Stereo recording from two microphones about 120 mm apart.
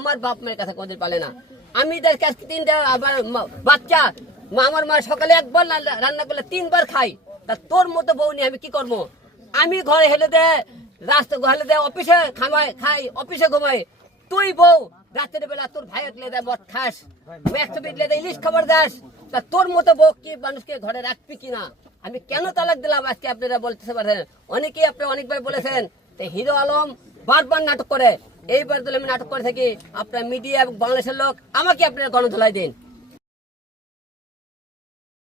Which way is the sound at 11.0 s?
30° left (ahead or behind).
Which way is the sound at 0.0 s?
25° left (ahead or behind).